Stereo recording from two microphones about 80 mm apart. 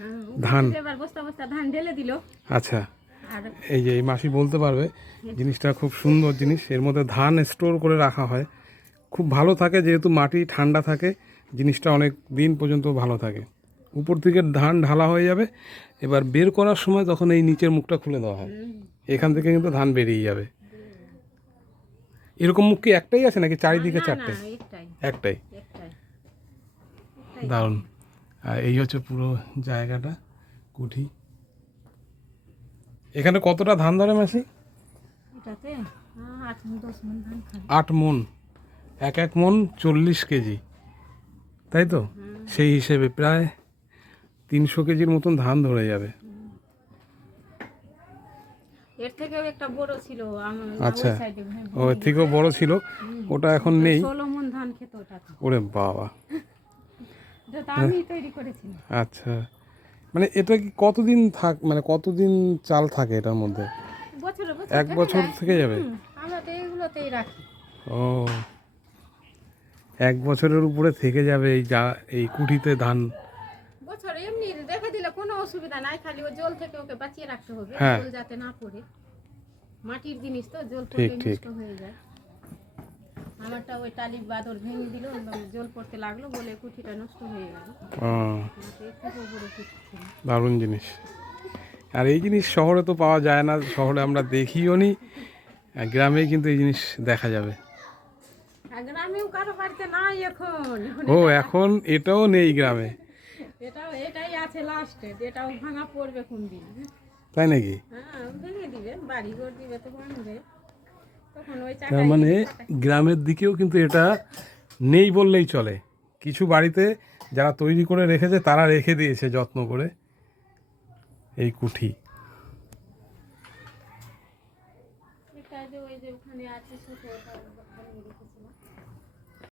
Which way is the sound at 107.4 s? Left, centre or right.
Right.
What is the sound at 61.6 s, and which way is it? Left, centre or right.
Speech, right.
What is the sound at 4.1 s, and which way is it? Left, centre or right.
Speech, right.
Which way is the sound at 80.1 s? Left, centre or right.
Centre.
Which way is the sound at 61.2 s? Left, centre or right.
Right.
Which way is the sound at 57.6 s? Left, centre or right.
Right.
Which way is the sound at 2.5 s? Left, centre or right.
Right.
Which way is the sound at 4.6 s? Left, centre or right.
Right.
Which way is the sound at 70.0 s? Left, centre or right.
Right.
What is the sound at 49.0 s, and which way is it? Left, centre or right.
A woman's voice, centre.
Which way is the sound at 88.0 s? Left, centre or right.
Right.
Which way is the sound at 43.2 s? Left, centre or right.
Left.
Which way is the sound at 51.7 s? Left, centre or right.
Centre.